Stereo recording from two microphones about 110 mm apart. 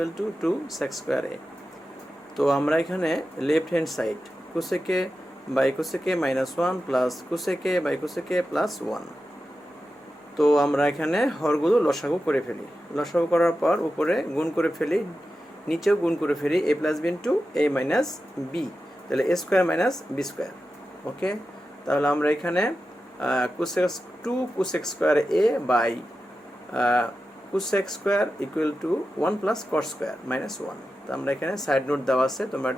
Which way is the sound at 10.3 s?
Centre (ahead or behind).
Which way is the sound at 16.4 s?
Centre (ahead or behind).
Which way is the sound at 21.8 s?
10° left (ahead or behind).